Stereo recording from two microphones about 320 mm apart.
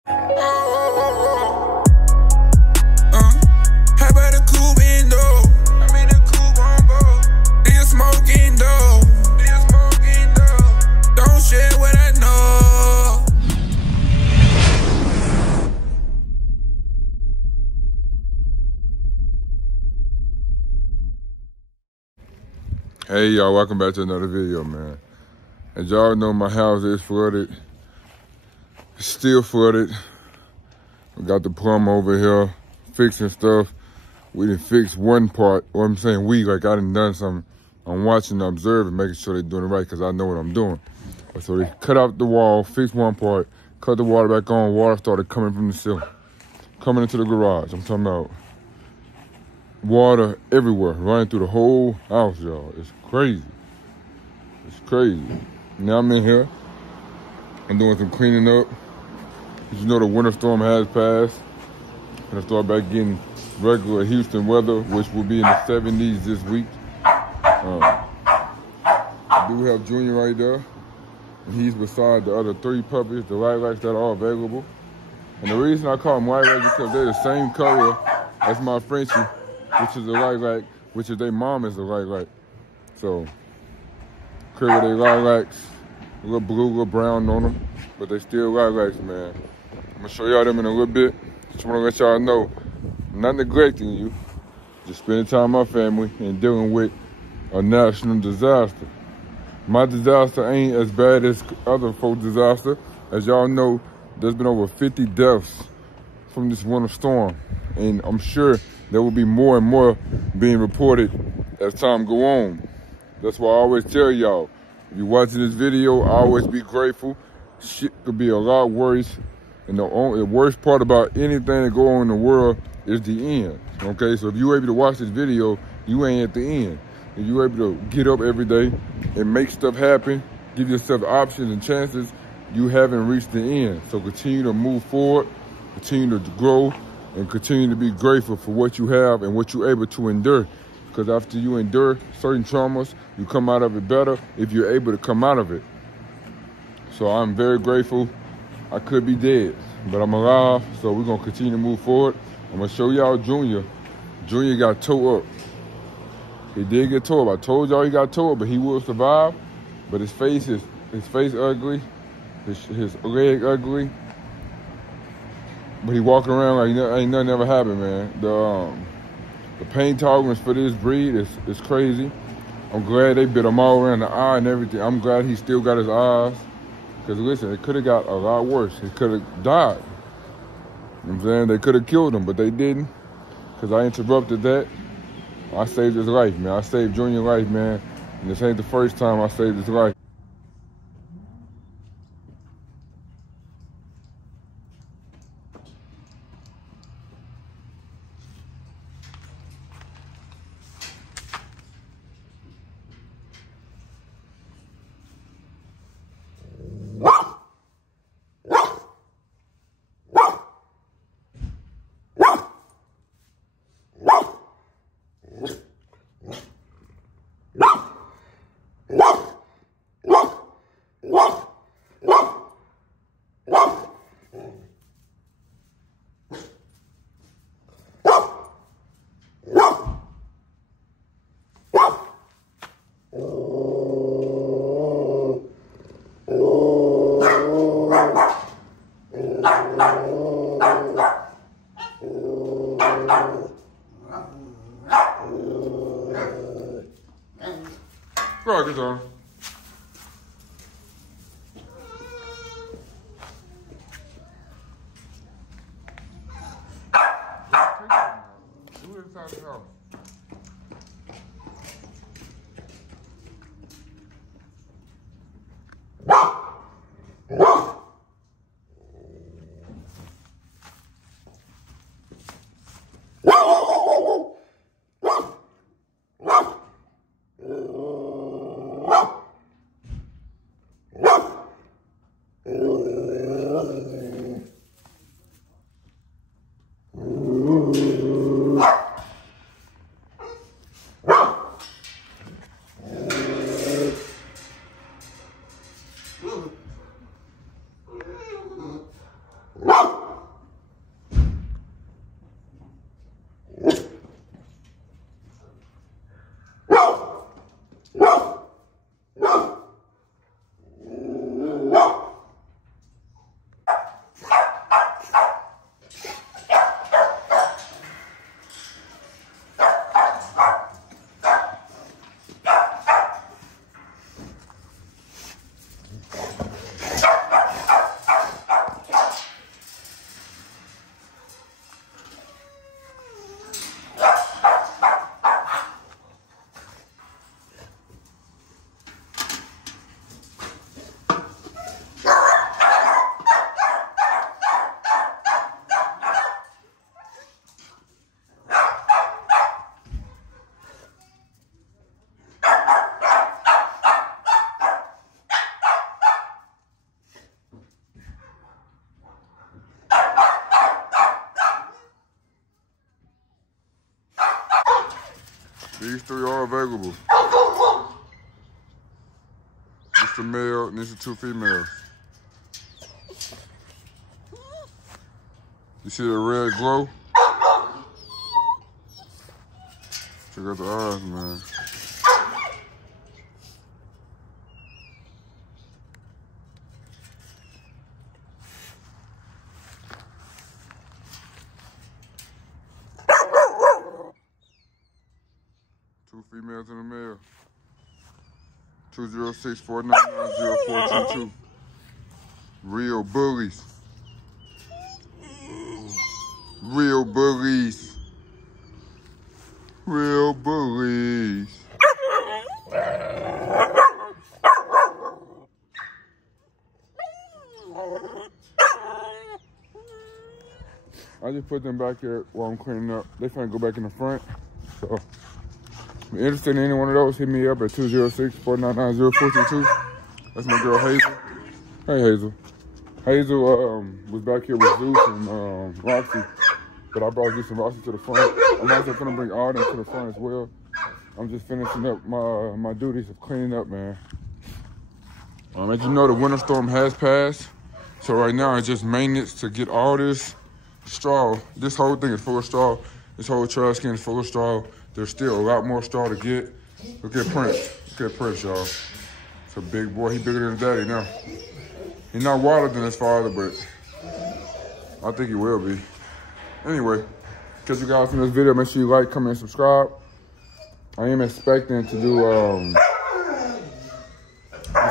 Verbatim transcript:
Hey y'all, welcome back to another video, man. As y'all know, my house is flooded. It's still flooded. We got the plumber over here fixing stuff. We didn't fix one part. What I'm saying, we, like I done done something. I'm watching, observing, making sure they're doing it right because I know what I'm doing. So they cut out the wall, fixed one part, cut the water back on. Water started coming from the ceiling, coming into the garage. I'm talking about water everywhere, running through the whole house, y'all. It's crazy. It's crazy. Now I'm in here. I'm doing some cleaning up. You know the winter storm has passed. And I start back getting regular Houston weather, which will be in the seventies this week. Uh, I do have Junior right there. And he's beside the other three puppies, the lilacs that are available. And the reason I call them lilacs is because they're the same color as my Frenchie, which is a lilac, which is their mom is a lilac. So, create with their lilacs, a little blue, a little brown on them, but they still lilacs, man. I'm gonna show y'all them in a little bit. Just wanna let y'all know, I'm not neglecting you, just spending time with my family and dealing with a national disaster. My disaster ain't as bad as other folks' disaster. As y'all know, there's been over fifty deaths from this winter storm, and I'm sure there will be more and more being reported as time go on. That's why I always tell y'all, if you're watching this video, always be grateful. Shit could be a lot worse. And the, only, the worst part about anything that go on in the world is the end. Okay, so if you're able to watch this video, you ain't at the end. If you're able to get up every day and make stuff happen, give yourself options and chances, you haven't reached the end. So continue to move forward, continue to grow, and continue to be grateful for what you have and what you're able to endure. Because after you endure certain traumas, you come out of it better if you're able to come out of it. So I'm very grateful. I could be dead, but I'm alive, so we're gonna continue to move forward. I'm gonna show y'all Junior. Junior got towed up. He did get towed up. I told y'all he got towed up, but he will survive. But his face is, his face ugly, his, his leg ugly. But he walking around like ain't nothing ever happened, man. The um, the pain tolerance for this breed is, is crazy. I'm glad they bit him all around the eye and everything. I'm glad he still got his eyes. Because listen, it could have got a lot worse. He could have died. You know what I'm saying? They could have killed him, but they didn't. Because I interrupted that. I saved his life, man. I saved Junior's life, man. And this ain't the first time I saved his life. Rocket on. Who inside the house? These three are available. This is a male and these are two females. You see the red glow? Check out the eyes, man. Two females and a male. two zero six, four nine nine, zero four two two. Real bullies. Real bullies. Real bullies. I just put them back here while I'm cleaning up. They finna go back in the front. So. If you're interested in any one of those, hit me up at two zero six, four nine nine, zero four two two. That's my girl Hazel. Hey Hazel. Hazel um, was back here with Zeus and um, Roxy, but I brought Zeus and Roxy to the front. I'm also gonna bring Auden to the front as well. I'm just finishing up my uh, my duties of cleaning up, man. Um, as you know, the winter storm has passed, so right now it's just maintenance to get all this straw. This whole thing is full of straw. This whole trash can is full of straw. There's still a lot more straw to get. Look at Prince. Look at Prince, y'all. It's a big boy. He bigger than his daddy now. He's not wilder than his father, but I think he will be. Anyway, catch you guys from this video. Make sure you like, comment, and subscribe. I am expecting to do um,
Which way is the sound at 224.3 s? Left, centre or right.
Centre.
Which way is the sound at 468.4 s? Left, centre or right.
Centre.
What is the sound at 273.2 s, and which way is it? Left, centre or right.
Dog, centre.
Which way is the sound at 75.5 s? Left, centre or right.
Centre.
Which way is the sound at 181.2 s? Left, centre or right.
Centre.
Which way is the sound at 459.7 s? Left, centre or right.
Centre.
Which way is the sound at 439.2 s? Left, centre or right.
Centre.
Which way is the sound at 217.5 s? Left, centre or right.
Centre.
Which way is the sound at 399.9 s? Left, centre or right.
Centre.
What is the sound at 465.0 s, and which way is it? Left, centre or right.
A man's voice, centre.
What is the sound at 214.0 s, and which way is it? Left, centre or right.
Dog, centre.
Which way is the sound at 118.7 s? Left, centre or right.
Centre.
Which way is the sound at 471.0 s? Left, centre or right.
Centre.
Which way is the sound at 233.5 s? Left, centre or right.
Centre.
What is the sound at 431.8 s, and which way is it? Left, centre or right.
Speech, centre.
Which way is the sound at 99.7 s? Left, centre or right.
Centre.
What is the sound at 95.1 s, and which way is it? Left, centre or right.
Speech, centre.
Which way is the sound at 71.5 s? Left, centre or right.
Right.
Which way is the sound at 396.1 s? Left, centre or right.
Centre.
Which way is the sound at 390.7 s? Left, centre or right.
Centre.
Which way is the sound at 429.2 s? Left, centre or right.
Centre.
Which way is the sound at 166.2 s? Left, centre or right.
Centre.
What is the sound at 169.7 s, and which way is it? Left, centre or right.
Speech, centre.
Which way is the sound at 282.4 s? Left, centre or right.
Centre.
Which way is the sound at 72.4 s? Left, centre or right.
Centre.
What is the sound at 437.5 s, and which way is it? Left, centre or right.
Speech, centre.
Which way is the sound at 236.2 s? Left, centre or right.
Centre.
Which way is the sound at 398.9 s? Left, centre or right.
Centre.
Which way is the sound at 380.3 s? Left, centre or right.
Centre.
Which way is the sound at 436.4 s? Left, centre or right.
Right.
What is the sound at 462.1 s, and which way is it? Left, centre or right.
A man's voice, centre.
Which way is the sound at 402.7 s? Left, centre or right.
Centre.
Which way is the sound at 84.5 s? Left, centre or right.
Centre.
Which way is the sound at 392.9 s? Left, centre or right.
Centre.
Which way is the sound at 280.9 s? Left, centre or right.
Centre.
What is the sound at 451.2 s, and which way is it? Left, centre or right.
A man's voice, centre.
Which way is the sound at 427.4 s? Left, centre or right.
Centre.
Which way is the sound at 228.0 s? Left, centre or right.
Centre.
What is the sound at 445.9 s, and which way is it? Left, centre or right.
Speech, centre.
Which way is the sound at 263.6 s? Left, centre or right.
Right.